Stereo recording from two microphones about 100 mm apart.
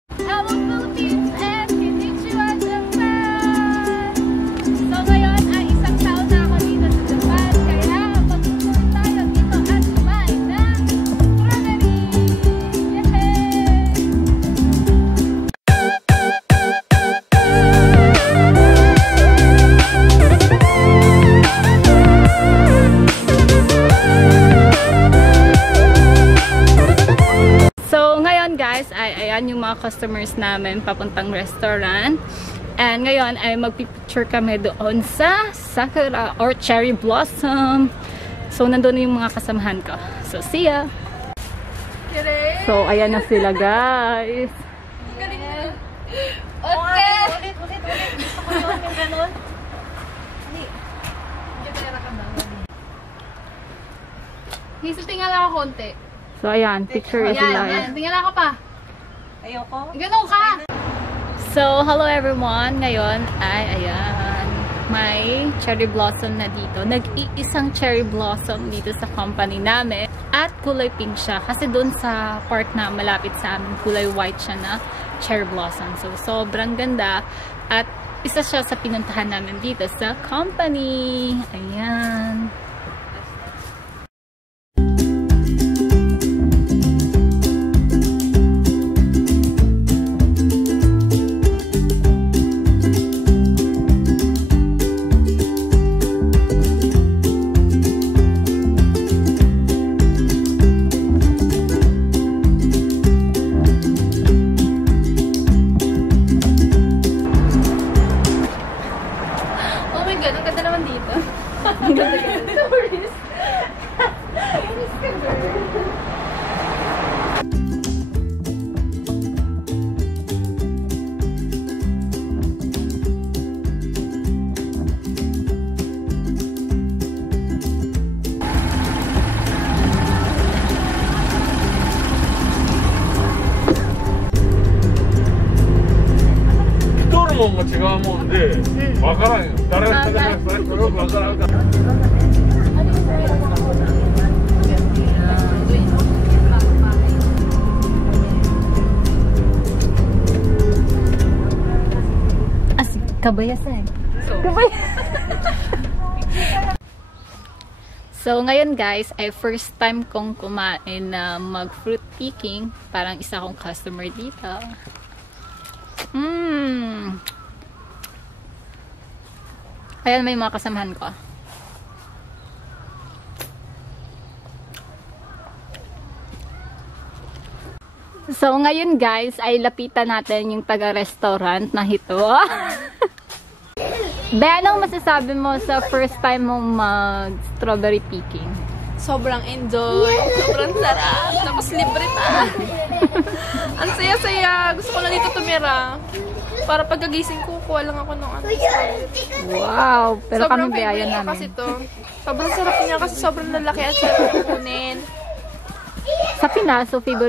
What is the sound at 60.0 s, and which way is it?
A woman's voice, 5° left (ahead or behind).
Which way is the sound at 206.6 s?
10° right (ahead or behind).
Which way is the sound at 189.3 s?
5° left (ahead or behind).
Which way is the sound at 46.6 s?
15° left (ahead or behind).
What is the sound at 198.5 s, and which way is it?
Speech, 15° left (ahead or behind).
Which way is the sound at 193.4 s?
15° left (ahead or behind).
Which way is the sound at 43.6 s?
15° right (ahead or behind).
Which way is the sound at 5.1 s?
10° right (ahead or behind).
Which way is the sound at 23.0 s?
Centre (ahead or behind).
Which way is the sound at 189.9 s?
20° left (ahead or behind).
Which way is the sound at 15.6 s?
Centre (ahead or behind).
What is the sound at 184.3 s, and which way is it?
A woman's voice, 15° right (ahead or behind).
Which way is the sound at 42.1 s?
20° left (ahead or behind).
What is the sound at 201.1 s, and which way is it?
Speech, 15° left (ahead or behind).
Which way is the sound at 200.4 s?
Centre (ahead or behind).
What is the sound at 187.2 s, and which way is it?
A woman's voice, 15° right (ahead or behind).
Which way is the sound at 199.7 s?
15° right (ahead or behind).